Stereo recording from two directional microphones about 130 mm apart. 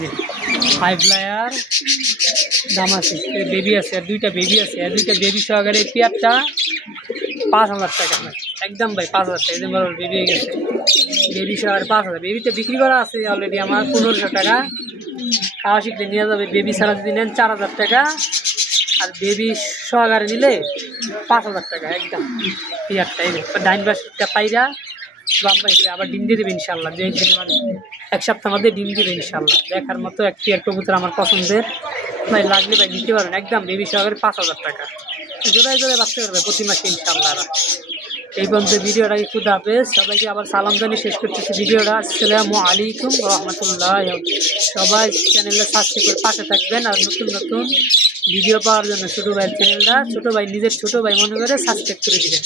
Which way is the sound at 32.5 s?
15° right (ahead or behind).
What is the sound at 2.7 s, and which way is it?
Speech, 25° right (ahead or behind).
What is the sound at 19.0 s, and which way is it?
Speech, centre (ahead or behind).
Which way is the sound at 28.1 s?
Centre (ahead or behind).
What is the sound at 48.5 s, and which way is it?
Speech, 5° right (ahead or behind).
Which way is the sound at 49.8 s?
20° right (ahead or behind).